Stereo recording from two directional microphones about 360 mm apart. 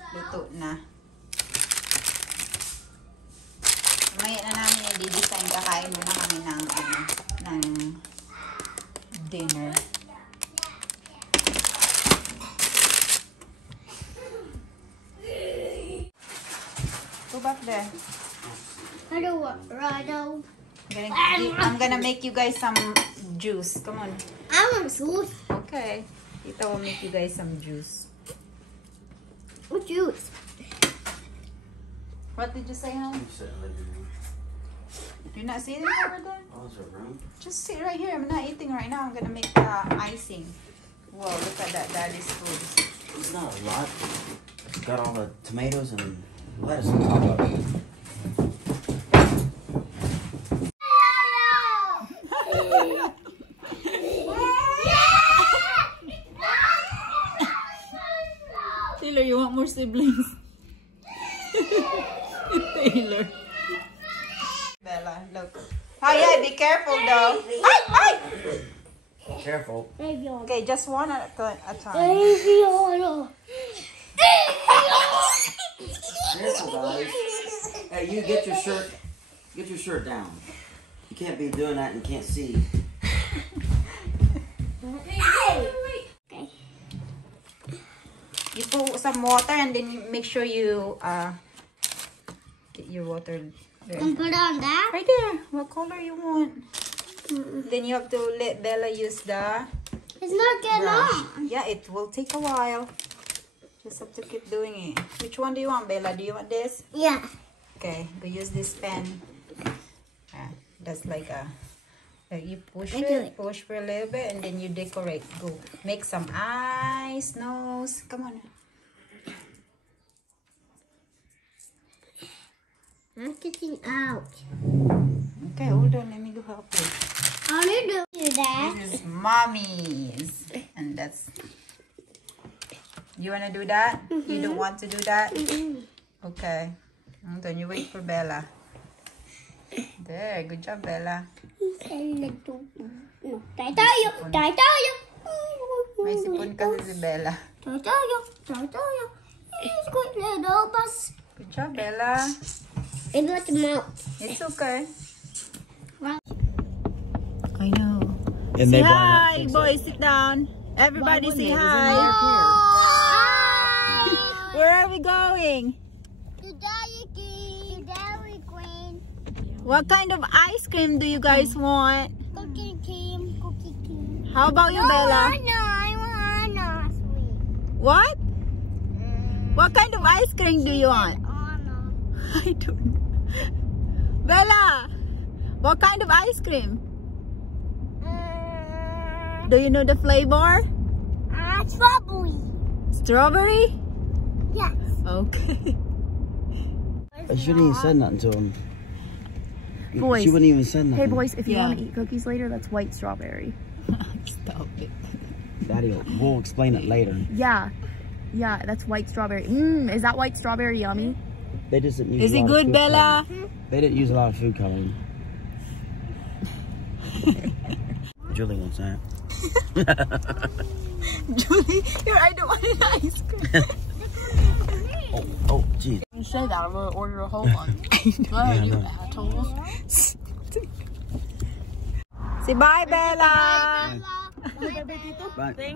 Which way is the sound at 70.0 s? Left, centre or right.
Centre.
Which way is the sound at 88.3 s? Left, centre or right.
Centre.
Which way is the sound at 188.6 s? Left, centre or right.
Centre.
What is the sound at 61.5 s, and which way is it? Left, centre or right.
Cat, centre.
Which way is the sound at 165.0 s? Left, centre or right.
Centre.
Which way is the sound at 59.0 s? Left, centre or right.
Centre.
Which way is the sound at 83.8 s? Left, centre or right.
Centre.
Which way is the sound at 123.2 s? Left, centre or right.
Centre.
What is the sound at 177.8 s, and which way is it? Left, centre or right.
Speech, centre.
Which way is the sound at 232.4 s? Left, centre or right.
Centre.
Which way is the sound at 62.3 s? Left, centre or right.
Centre.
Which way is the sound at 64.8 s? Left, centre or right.
Centre.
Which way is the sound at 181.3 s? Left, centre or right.
Centre.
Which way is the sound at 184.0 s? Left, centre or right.
Centre.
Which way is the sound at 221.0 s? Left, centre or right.
Centre.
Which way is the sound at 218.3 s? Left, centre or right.
Centre.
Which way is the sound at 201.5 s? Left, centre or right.
Centre.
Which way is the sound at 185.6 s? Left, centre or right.
Centre.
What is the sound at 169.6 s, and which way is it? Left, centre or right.
Speech, centre.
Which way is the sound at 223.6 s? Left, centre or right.
Centre.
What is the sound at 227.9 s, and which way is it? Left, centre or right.
Speech, left.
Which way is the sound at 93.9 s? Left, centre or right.
Centre.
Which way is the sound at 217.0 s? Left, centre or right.
Centre.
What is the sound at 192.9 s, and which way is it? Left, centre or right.
Speech, centre.